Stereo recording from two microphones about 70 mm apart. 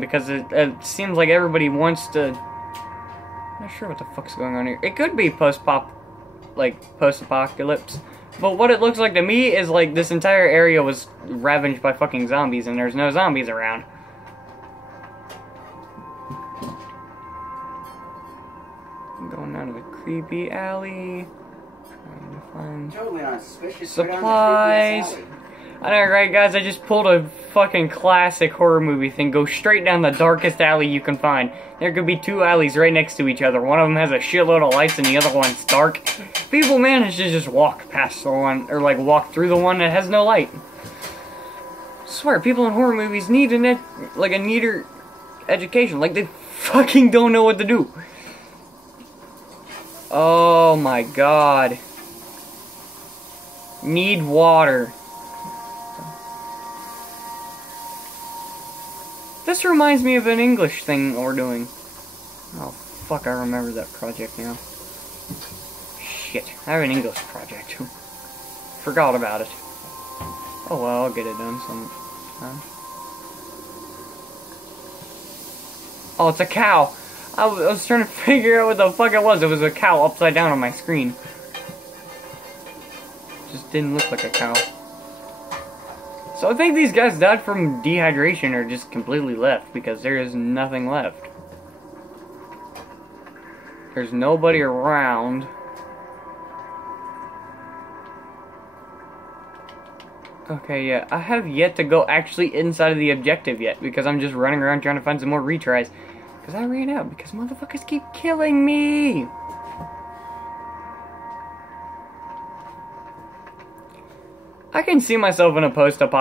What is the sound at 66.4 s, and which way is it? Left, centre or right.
Speech, centre.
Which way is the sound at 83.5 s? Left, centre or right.
Centre.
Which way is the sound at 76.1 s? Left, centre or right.
Centre.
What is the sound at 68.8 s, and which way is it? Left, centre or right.
Speech, centre.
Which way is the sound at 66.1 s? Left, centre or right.
Right.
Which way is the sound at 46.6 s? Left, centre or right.
Centre.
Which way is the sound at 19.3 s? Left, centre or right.
Centre.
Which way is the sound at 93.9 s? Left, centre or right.
Centre.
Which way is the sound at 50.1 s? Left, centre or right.
Centre.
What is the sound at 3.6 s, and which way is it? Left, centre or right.
Speech, centre.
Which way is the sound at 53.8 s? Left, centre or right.
Centre.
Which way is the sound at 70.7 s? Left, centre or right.
Centre.